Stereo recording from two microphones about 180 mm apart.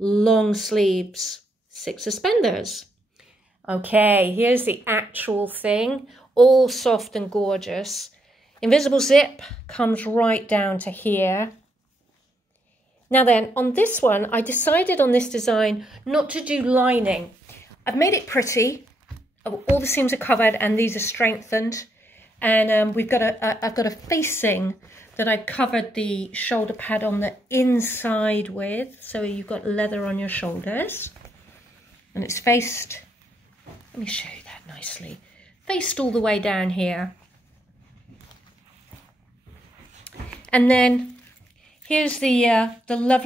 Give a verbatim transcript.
long sleeves, six suspenders. Okay, here's the actual thing, all soft and gorgeous. Invisible zip comes right down to here. Now then, on this one, I decided on this design not to do lining. I've made it pretty. All the seams are covered and these are strengthened. And um, we've got a, a, I've got a facing that I've covered the shoulder pad on the inside with. So you've got leather on your shoulders. And it's faced, let me show you that nicely, faced all the way down here. And then here's the, uh, the lovely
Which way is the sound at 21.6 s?
15° left (ahead or behind).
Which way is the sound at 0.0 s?
5° left (ahead or behind).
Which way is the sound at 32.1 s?
15° left (ahead or behind).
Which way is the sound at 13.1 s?
10° left (ahead or behind).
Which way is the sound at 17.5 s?
15° left (ahead or behind).